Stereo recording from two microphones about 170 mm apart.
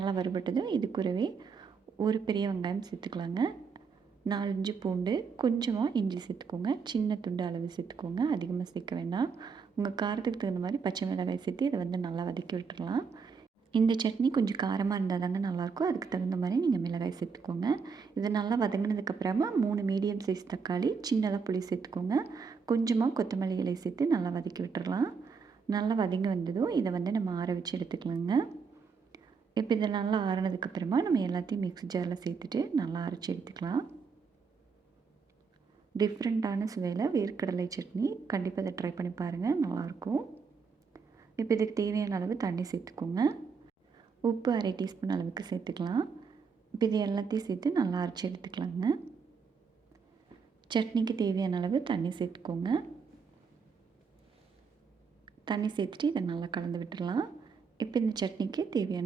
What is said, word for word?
நல்லா வறுபட்டதும் இது கூடவே ஒரு பெரிய வெங்காயம் சேர்த்துக்கலாங்க. நாலஞ்சு பூண்டு, கொஞ்சமாக இஞ்சி சேர்த்துக்கோங்க. சின்ன துண்டு அளவு சேர்த்துக்கோங்க, அதிகமாக சேர்க்க வேண்டாம். உங்கள் காரத்துக்கு தகுந்த மாதிரி பச்சை மிளகாய் சேர்த்து இதை வந்து நல்லா வதக்கி விட்டுடலாம். இந்த சட்னி கொஞ்சம் காரமாக இருந்தால் தாங்க நல்லாயிருக்கும். அதுக்கு தகுந்த மாதிரி நீங்கள் மிளகாய் சேர்த்துக்கோங்க. இது நல்லா வதங்கினதுக்கப்புறமா மூணு மீடியம் சைஸ் தக்காளி, சின்னதாக புளி சேர்த்துக்கோங்க. கொஞ்சமாக கொத்தமல்லி இலை சேர்த்து நல்லா வதக்கி விட்டுடலாம். நல்லா வதங்கி வந்ததும் இதை வந்து நம்ம ஆற வச்சு எடுத்துக்கலாங்க. இப்போ இதை நல்லா ஆறினதுக்கப்புறமா நம்ம எல்லாத்தையும் மிக்ஸி ஜாரில் சேர்த்துட்டு நல்லா அரைச்சி எடுத்துக்கலாம். டிஃப்ரெண்ட்டான சுவையில் வேர்க்கடலை சட்னி, கண்டிப்பாக அதை ட்ரை பண்ணி பாருங்கள், நல்லாயிருக்கும். இப்போ இதுக்கு தேவையான அளவு தண்ணி சேர்த்துக்கோங்க. உப்பு அரை டீஸ்பூன் அளவுக்கு சேர்த்துக்கலாம். இப்போ இது எல்லாத்தையும் சேர்த்து நல்லா அரைச்சி எடுத்துக்கலாங்க. சட்னிக்கு தேவையான அளவு தண்ணி சேர்த்துக்கோங்க. தண்ணி சேர்த்துட்டு இதை நல்லா கலந்து விட்டுடலாம். இப்போ இந்த சட்னிக்கு தேவையான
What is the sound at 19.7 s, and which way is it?
A woman's voice, 20° right (ahead or behind).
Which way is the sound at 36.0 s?
20° right (ahead or behind).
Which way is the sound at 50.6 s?
25° right (ahead or behind).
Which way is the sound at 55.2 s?
25° right (ahead or behind).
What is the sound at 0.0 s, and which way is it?
A woman's voice, 25° right (ahead or behind).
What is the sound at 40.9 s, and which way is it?
A woman's voice, 20° right (ahead or behind).